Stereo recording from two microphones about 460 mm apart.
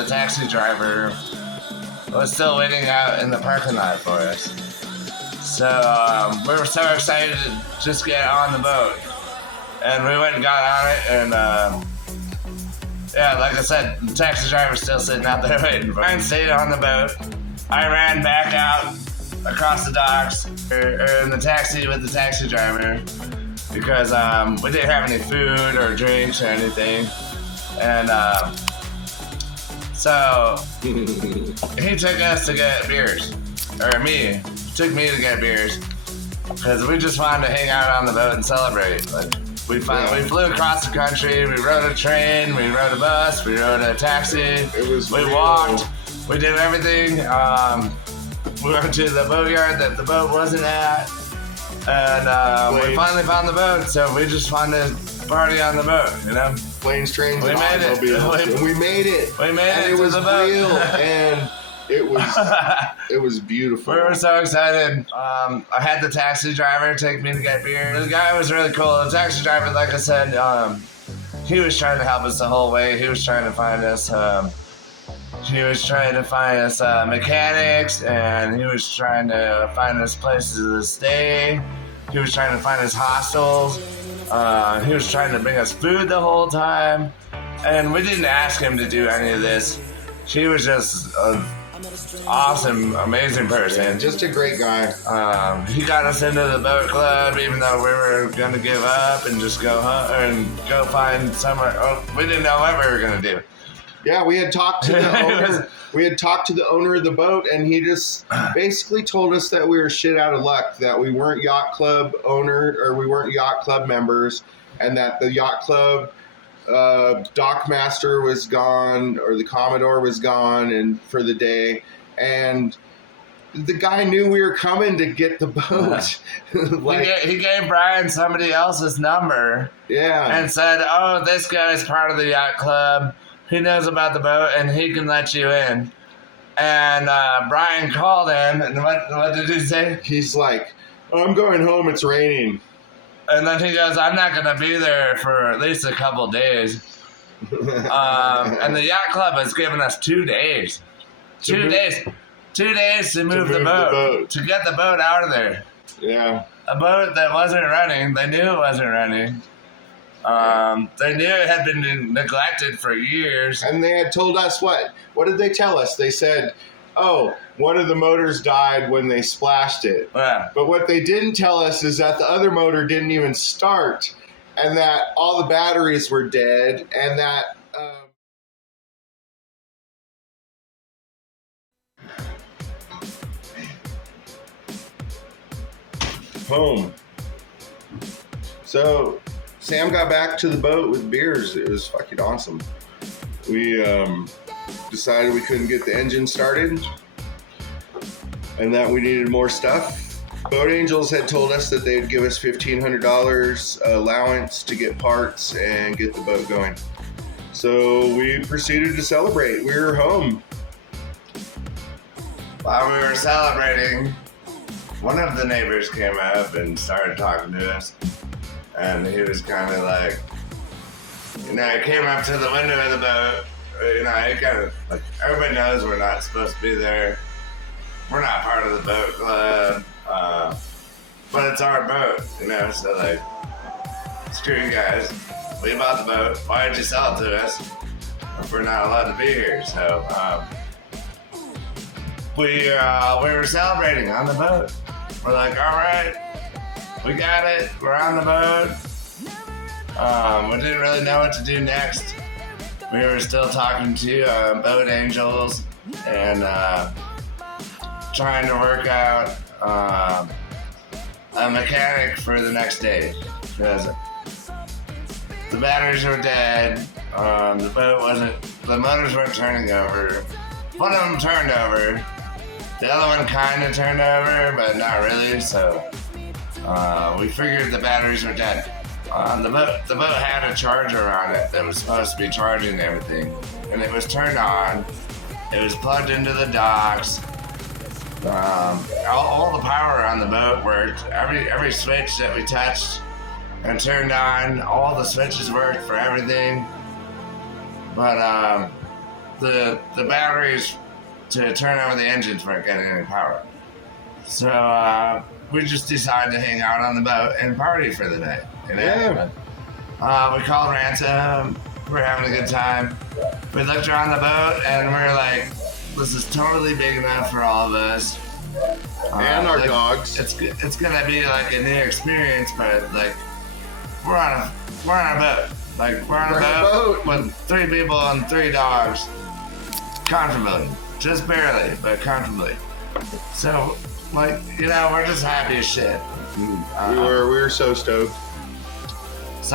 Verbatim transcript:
The taxi driver was still waiting out in the parking lot for us. So um, we were so excited to just get on the boat. And we went and got on it, and uh, yeah, like I said, the taxi driver's still sitting out there waiting for us. I stayed on the boat. I ran back out across the docks, or, or in the taxi with the taxi driver, because um, we didn't have any food or drinks or anything. And uh, so he took us to get beers, or me, took me to get beers, because we just wanted to hang out on the boat and celebrate. Like, we finally, we flew across the country, we rode a train, we rode a bus, we rode a taxi, it was we real. walked, we did everything. Um, we went to the boatyard that the boat wasn't at, and uh, we finally found the boat, so we just wanted to party on the boat, you know? Planes, trains, we and made it. We, we made it. We made and it. It was the boat. real, and it was it was beautiful. We were so excited. Um, I had the taxi driver take me to get beer. The guy was really cool. The taxi driver, like I said, um, he was trying to help us the whole way. He was trying to find us. Um, he was trying to find us uh, mechanics, and he was trying to find us places to stay. He was trying to find us hostels. Uh, he was trying to bring us food the whole time, and we didn't ask him to do any of this. She was just an awesome, amazing person. Yeah, just a great guy. Um, he got us into the boat club, even though we were going to give up and just go home and go find somewhere. Oh, we didn't know what we were going to do. Yeah, we had talked to the owner. We had talked to the owner of the boat, and he just basically told us that we were shit out of luck, that we weren't yacht club owner or we weren't yacht club members, and that the yacht club uh, dock master was gone or the Commodore was gone and for the day, and the guy knew we were coming to get the boat. like, he, gave, he gave Brian somebody else's number. Yeah, and said, "Oh, this guy's part of the yacht club. He knows about the boat, and he can let you in." And uh, Brian called him, and what, what did he say? He's like, oh, "I'm going home, it's raining." And then he goes, "I'm not going to be there for at least a couple days." um, and the yacht club has given us two days. Two move, days. Two days to move, to move the, boat, the boat. To get the boat out of there. Yeah. A boat that wasn't running. They knew it wasn't running. Um, they knew it had been neglected for years. And they had told us what? What did they tell us? They said, oh, one of the motors died when they splashed it. Yeah. But what they didn't tell us is that the other motor didn't even start, and that all the batteries were dead, and that Home. So Sam got back to the boat with beers. It was fucking awesome. We um, decided we couldn't get the engine started and that we needed more stuff. Boat Angels had told us that they'd give us fifteen hundred dollars allowance to get parts and get the boat going. So we proceeded to celebrate. We were home. While we were celebrating, one of the neighbors came up and started talking to us, and he was kind of like, you know, he came up to the window of the boat, you know, he kind of, like, everybody knows we're not supposed to be there. We're not part of the boat club, uh, but it's our boat, you know, so like, screw you guys. We bought the boat, why did you sell it to us if we're not allowed to be here? So, um, we, uh, we were celebrating on the boat. We're like, all right, we got it. We're on the boat. Um, we didn't really know what to do next. We were still talking to uh, Boat Angels and uh, trying to work out uh, a mechanic for the next day because the batteries were dead. Um, the boat wasn't, the motors weren't turning over. One of them turned over. The other one kind of turned over, but not really, so uh, we figured the batteries were dead. Uh, the, boat, the boat had a charger on it that was supposed to be charging everything, and it was turned on. It was plugged into the docks. Um, all, all the power on the boat worked. Every, every switch that we touched and turned on, all the switches worked for everything. But um, the, the batteries to turn over the engines weren't getting any power. So uh, we just decided to hang out on the boat and party for the night. You know? Yeah. Uh, we called Ransom. We were having a good time. We looked around the boat and we were like, this is totally big enough for all of us. And uh, our like, dogs. It's it's gonna be like a new experience, but like we're on a we're on a boat. Like we're on we're a, boat a boat with three people and three dogs. Comfortably. Just barely, but comfortably. So, like, you know, we're just happy as shit. Uh, we were we were so stoked.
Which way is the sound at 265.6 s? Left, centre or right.
Right.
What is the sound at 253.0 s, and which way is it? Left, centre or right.
Speech, right.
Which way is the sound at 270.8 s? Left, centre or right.
Right.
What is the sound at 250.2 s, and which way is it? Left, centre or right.
Speech, right.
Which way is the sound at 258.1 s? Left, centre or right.
Right.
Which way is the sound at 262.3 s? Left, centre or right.
Right.